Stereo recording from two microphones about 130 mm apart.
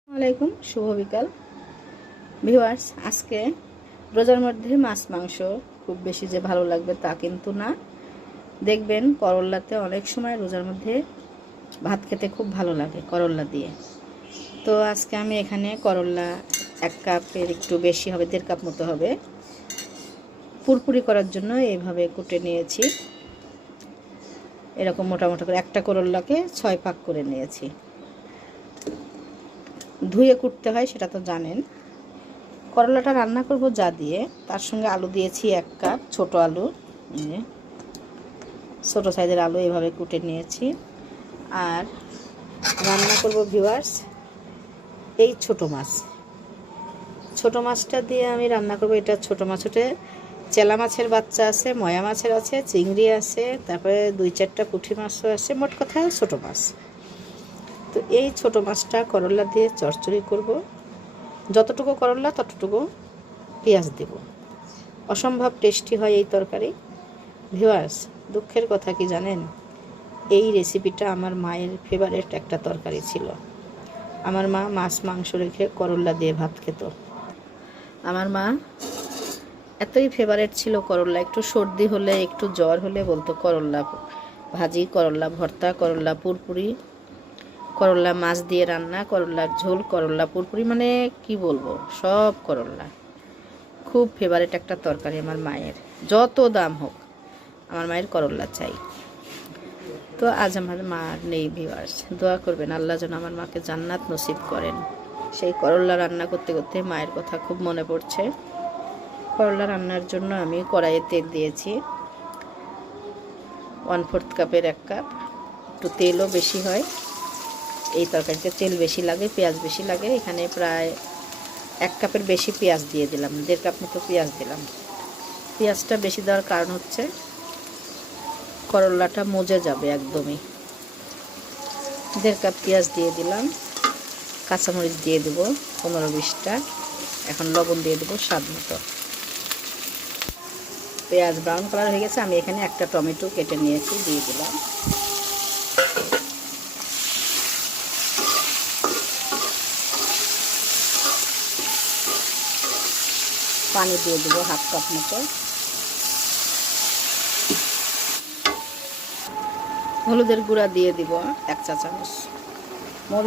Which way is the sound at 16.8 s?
10° left (ahead or behind).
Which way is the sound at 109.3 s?
10° right (ahead or behind).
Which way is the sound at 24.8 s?
10° left (ahead or behind).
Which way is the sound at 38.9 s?
10° left (ahead or behind).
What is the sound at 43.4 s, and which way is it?
A woman's voice, 15° left (ahead or behind).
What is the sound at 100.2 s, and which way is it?
Speech, 5° left (ahead or behind).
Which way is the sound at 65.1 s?
5° left (ahead or behind).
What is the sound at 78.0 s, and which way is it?
Speech, 5° left (ahead or behind).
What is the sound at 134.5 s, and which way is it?
Speech, centre (ahead or behind).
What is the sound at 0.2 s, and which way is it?
Speech, 10° left (ahead or behind).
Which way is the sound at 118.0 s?
5° left (ahead or behind).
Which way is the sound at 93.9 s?
5° left (ahead or behind).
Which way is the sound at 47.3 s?
10° left (ahead or behind).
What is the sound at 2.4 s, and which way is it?
A woman's voice, 15° left (ahead or behind).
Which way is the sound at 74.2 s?
5° left (ahead or behind).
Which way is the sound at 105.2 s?
20° right (ahead or behind).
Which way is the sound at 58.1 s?
10° left (ahead or behind).